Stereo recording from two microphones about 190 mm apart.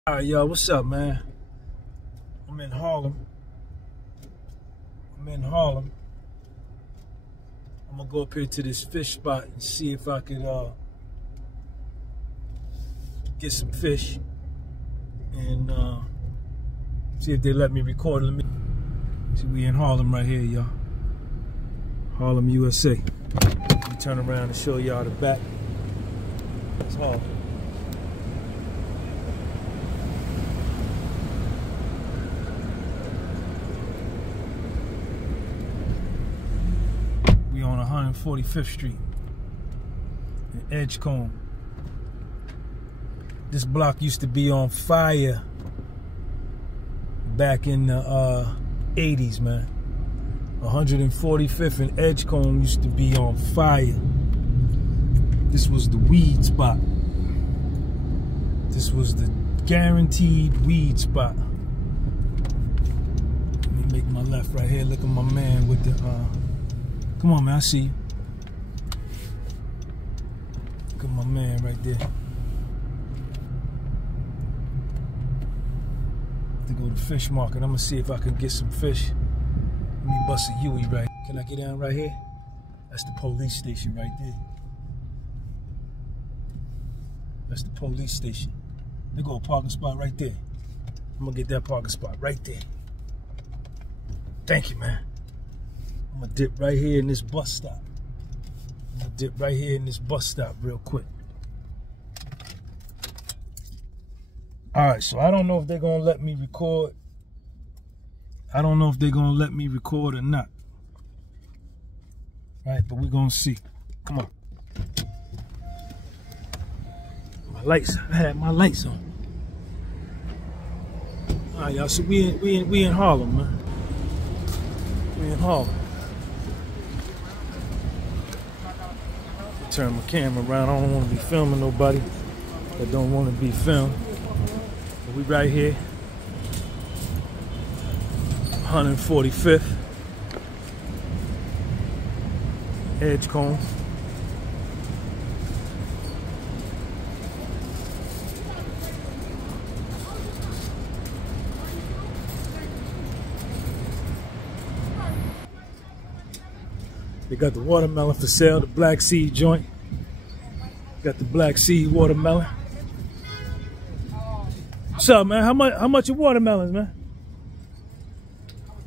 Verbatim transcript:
All right, yo, what's up, man? I'm in Harlem. I'm in Harlem. I'm gonna go up here to this fish spot and see if I could uh, get some fish and uh, see if they let me record. Let me see. We in Harlem right here, y'all. Harlem, U S A. Let me turn around and show y'all the back. It's Harlem. On one hundred forty-fifth Street in Edgecombe. This block used to be on fire back in the uh, eighties, man. one hundred forty-fifth and Edgecombe used to be on fire. This was the weed spot. This was the guaranteed weed spot. Let me make my left right here. Look at my man with the uh, come on, man, I see you. Look at my man right there. To go to the fish market. I'm gonna see if I can get some fish. Let me bust a Huey right. Can I get down right here? That's the police station right there. That's the police station. They go a parking spot right there. I'm gonna get that parking spot right there. Thank you, man. I'm gonna dip right here in this bus stop. I'm gonna dip right here in this bus stop real quick. All right, so I don't know if they're gonna let me record. I don't know if they're gonna let me record or not. All right, but we're gonna see. Come on. My lights, I had my lights on. All right, y'all, so we in, we in, we in Harlem, man. We in Harlem. Turn my camera around. I don't want to be filming nobody that don't want to be filmed. But we right here, one hundred forty-fifth, Edgecombe. They got the watermelon for sale, the Black Seed joint. Got the Black Seed watermelon. What's up, man? How much? How much your watermelons, man?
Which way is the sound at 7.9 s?
10° left (ahead or behind).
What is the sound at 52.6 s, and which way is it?
Speech, 30° left (ahead or behind).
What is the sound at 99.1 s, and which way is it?
Speech, 20° left (ahead or behind).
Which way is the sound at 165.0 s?
5° right (ahead or behind).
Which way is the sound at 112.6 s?
5° right (ahead or behind).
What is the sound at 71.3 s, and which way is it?
Speech, 25° left (ahead or behind).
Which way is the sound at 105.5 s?
25° right (ahead or behind).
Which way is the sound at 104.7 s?
5° right (ahead or behind).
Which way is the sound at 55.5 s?
30° left (ahead or behind).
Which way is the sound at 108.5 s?
5° left (ahead or behind).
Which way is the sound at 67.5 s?
30° left (ahead or behind).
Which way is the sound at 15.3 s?
5° left (ahead or behind).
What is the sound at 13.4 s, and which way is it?
A man's voice, 10° left (ahead or behind).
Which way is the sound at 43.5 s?
15° left (ahead or behind).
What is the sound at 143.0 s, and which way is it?
Speech, 10° left (ahead or behind).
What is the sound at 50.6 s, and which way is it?
Speech, 20° left (ahead or behind).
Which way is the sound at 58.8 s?
15° left (ahead or behind).